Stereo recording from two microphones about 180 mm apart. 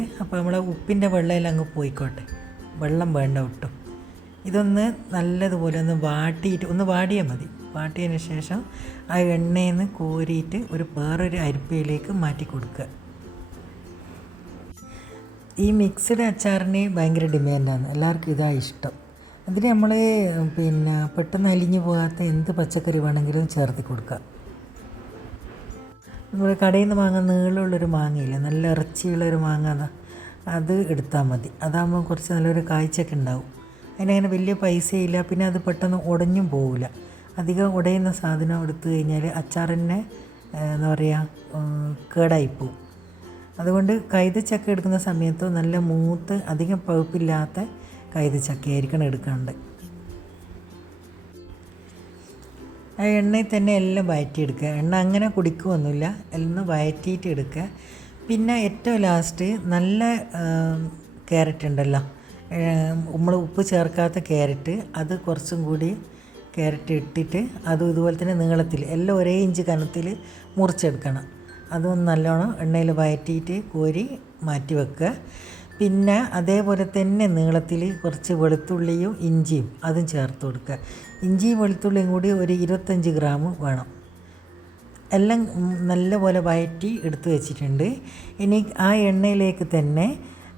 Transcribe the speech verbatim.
അപ്പോൾ നമ്മളെ ഉപ്പിൻ്റെ വെള്ളം അങ്ങ് പോയിക്കോട്ടെ, വെള്ളം വേണ്ട ഒട്ടും. ഇതൊന്ന് നല്ലതുപോലെ ഒന്ന് വാട്ടിയിട്ട് ഒന്ന് വാടിയാൽ മതി. വാട്ടിയതിന് ശേഷം ആ എണ്ണയിൽ നിന്ന് കോരിയിട്ട് ഒരു വേറൊരു അരിപ്പയിലേക്ക് മാറ്റി കൊടുക്കുക. ഈ മിക്സ്ഡ് അച്ചാറിന് ഭയങ്കര ഡിമാൻഡാണ്, എല്ലാവർക്കും ഇതാണ് ഇഷ്ടം. അതിന് നമ്മൾ പിന്നെ പെട്ടെന്ന് അലിഞ്ഞു പോകാത്ത എന്ത് പച്ചക്കറി വേണമെങ്കിലും ചേർത്തി കൊടുക്കുക. നമ്മൾ കടയിൽ നിന്ന് വാങ്ങാൻ നീളമുള്ളൊരു മാങ്ങയില്ല, നല്ല ഇറച്ചിയുള്ളൊരു മാങ്ങ, അതാ അത് എടുത്താൽ മതി. അതാകുമ്പോൾ കുറച്ച് നല്ലൊരു കാഴ്ചയൊക്കെ ഉണ്ടാവും. അതിനങ്ങനെ വലിയ പൈസയില്ല, പിന്നെ അത് പെട്ടെന്ന് ഉടഞ്ഞും പോവില്ല. അധികം ഉടയുന്ന സാധനം എടുത്തു കഴിഞ്ഞാൽ അച്ചാറിനെ എന്താ പറയുക കേടായിപ്പോവും. അതുകൊണ്ട് കൈതച്ചക്ക എടുക്കുന്ന സമയത്ത് നല്ല മൂത്ത് അധികം പഴുപ്പില്ലാത്ത കൈതച്ചക്കയായിരിക്കണം എടുക്കേണ്ടത്. ആ എണ്ണയിൽ തന്നെ എല്ലാം വഴറ്റിയെടുക്കുക. എണ്ണ അങ്ങനെ കുടിക്കുമൊന്നുമില്ല, എല്ലാം വഴറ്റിയിട്ട് എടുക്കുക. പിന്നെ ഏറ്റവും ലാസ്റ്റ് നല്ല ക്യാരറ്റ് ഉണ്ടല്ലോ, നമ്മൾ ഉപ്പ് ചേർക്കാത്ത ക്യാരറ്റ്, അത് കുറച്ചും കൂടി ക്യാരറ്റ് ഇട്ടിട്ട് അതും ഇതുപോലെ തന്നെ നീളത്തിൽ എല്ലാം ഒരേ ഇഞ്ച് കനത്തിൽ മുറിച്ചെടുക്കണം. അതൊന്ന് നല്ലോണം എണ്ണയിൽ വഴറ്റിയിട്ട് കോരി മാറ്റി വെക്കുക. പിന്നെ അതേപോലെ തന്നെ നീളത്തിൽ കുറച്ച് വെളുത്തുള്ളിയും ഇഞ്ചിയും അതും ചേർത്ത് കൊടുക്കുക. ഇഞ്ചിയും വെളുത്തുള്ളിയും കൂടി ഒരു ഇരുപത്തഞ്ച് ഗ്രാം വേണം. എല്ലാം നല്ലപോലെ വഴറ്റി എടുത്ത് വെച്ചിട്ടുണ്ട്. ഇനി ആ എണ്ണയിലേക്ക് തന്നെ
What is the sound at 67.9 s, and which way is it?
A woman's voice, 5° left (ahead or behind).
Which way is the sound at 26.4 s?
10° left (ahead or behind).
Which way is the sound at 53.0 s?
Centre (ahead or behind).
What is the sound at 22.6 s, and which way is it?
Speech, 20° left (ahead or behind).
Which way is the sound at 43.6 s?
10° left (ahead or behind).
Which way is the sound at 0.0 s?
Centre (ahead or behind).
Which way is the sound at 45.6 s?
10° left (ahead or behind).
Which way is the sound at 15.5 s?
5° left (ahead or behind).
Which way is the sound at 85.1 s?
5° left (ahead or behind).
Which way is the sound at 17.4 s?
20° left (ahead or behind).